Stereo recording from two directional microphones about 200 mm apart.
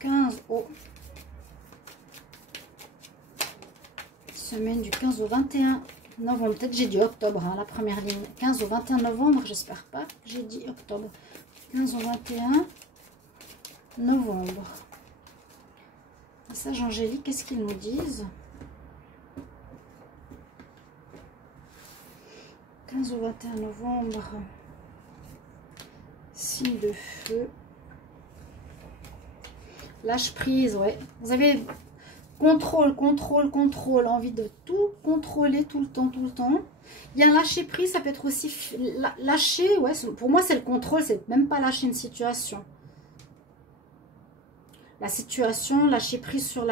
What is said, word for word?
quinze au semaine du quinze au vingt et un novembre. Peut-être j'ai dit octobre, hein, la première ligne. quinze au vingt et un novembre, j'espère pas que j'ai dit octobre. quinze au vingt et un novembre. Message angélique, qu'est-ce qu'ils nous disent? quinze au vingt et un novembre. Signe de feu. Lâche prise, ouais. Vous avez contrôle, contrôle, contrôle. Envie de tout contrôler tout le temps, tout le temps. Il y a un lâcher prise, ça peut être aussi... Lâcher, ouais. Pour moi, c'est le contrôle. C'est même pas lâcher une situation. La situation, lâcher prise sur la...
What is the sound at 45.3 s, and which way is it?
A woman's voice, 45° left (ahead or behind).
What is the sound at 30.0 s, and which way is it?
A woman's voice, 50° left (ahead or behind).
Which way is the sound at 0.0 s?
40° left (ahead or behind).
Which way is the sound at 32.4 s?
40° left (ahead or behind).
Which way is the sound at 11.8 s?
45° left (ahead or behind).